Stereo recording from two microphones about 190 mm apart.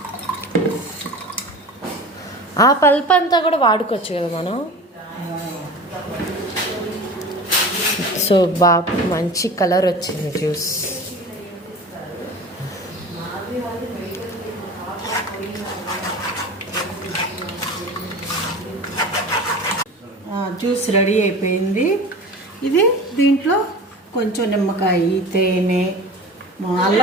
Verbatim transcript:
ఆ పల్ప్ అంతా కూడా వాడుకోవచ్చు కదా మనం. సో బాగా మంచి కలర్ వచ్చింది జ్యూస్. జ్యూస్ రెడీ అయిపోయింది. ఇది దీంట్లో కొంచెం నిమ్మకాయ, తేనె, అల్లం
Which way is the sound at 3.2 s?
25° left (ahead or behind).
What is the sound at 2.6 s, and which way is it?
A woman's voice, 15° left (ahead or behind).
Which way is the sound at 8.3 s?
25° left (ahead or behind).